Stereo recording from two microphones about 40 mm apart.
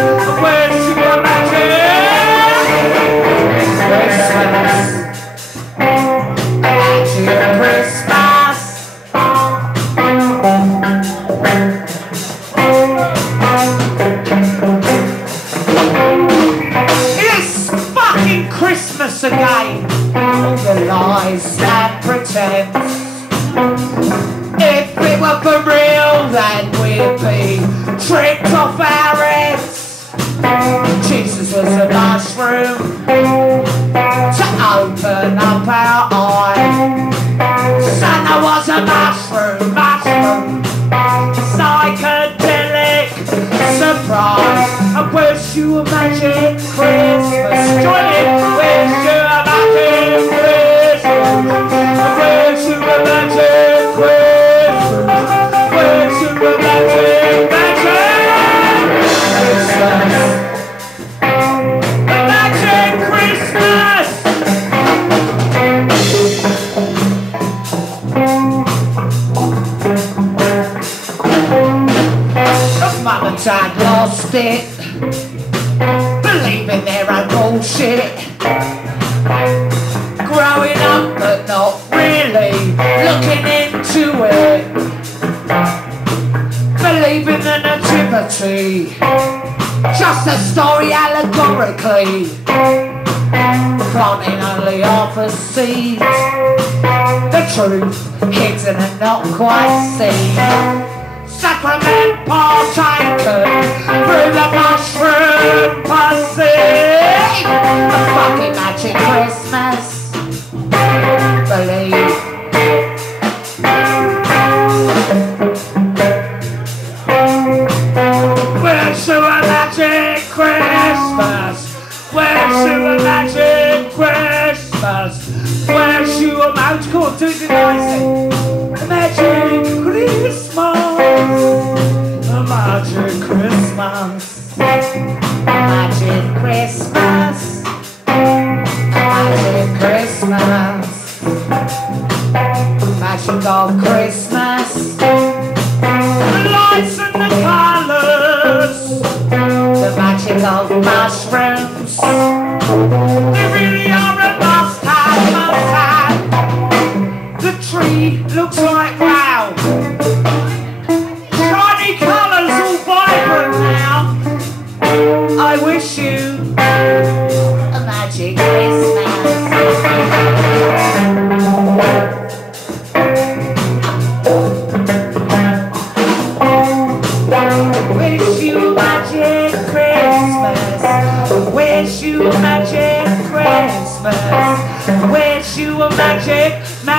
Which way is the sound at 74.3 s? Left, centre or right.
Centre.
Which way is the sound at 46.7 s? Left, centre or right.
Centre.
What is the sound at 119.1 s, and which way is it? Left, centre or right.
Music, centre.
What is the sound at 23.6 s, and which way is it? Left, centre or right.
Music, centre.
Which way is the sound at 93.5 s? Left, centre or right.
Centre.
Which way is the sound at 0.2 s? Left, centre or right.
Centre.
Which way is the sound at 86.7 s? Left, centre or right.
Centre.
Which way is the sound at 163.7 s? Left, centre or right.
Centre.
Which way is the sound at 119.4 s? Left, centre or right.
Centre.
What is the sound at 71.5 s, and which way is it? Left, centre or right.
Music, centre.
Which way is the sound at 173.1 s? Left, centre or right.
Centre.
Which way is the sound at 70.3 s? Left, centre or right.
Centre.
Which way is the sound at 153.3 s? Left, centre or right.
Centre.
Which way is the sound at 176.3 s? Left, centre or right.
Centre.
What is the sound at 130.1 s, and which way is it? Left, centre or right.
Music, centre.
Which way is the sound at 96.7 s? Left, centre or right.
Centre.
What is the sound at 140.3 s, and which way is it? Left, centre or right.
Music, centre.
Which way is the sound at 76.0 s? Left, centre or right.
Centre.